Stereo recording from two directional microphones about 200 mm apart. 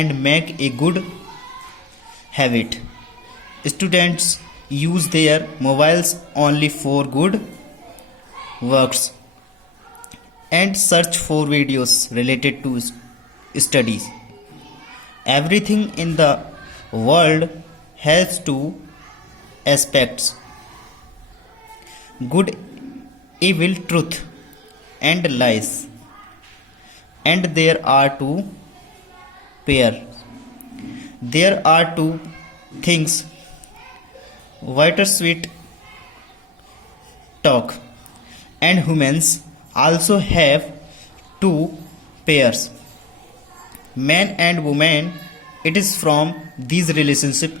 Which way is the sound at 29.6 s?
35° left (ahead or behind).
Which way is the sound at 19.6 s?
35° left (ahead or behind).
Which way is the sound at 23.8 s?
40° left (ahead or behind).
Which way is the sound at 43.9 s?
40° left (ahead or behind).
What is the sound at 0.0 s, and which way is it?
Speech, 40° left (ahead or behind).